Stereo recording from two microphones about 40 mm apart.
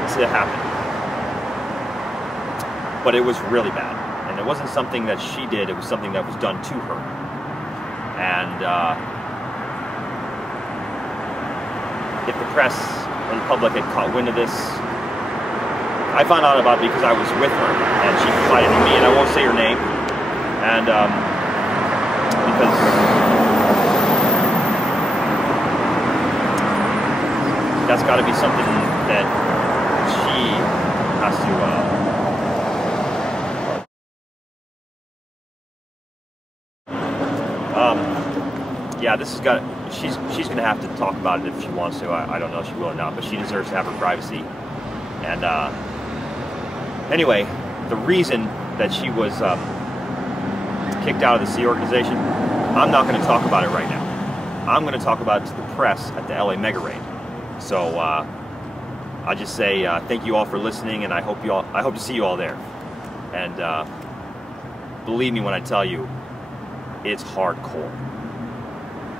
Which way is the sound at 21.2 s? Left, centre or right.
Centre.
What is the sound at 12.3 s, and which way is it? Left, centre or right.
Vehicle, centre.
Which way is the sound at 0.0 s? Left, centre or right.
Centre.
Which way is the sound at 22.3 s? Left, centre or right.
Centre.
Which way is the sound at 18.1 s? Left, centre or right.
Centre.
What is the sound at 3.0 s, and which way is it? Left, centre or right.
Speech, centre.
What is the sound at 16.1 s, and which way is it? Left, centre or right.
Speech, centre.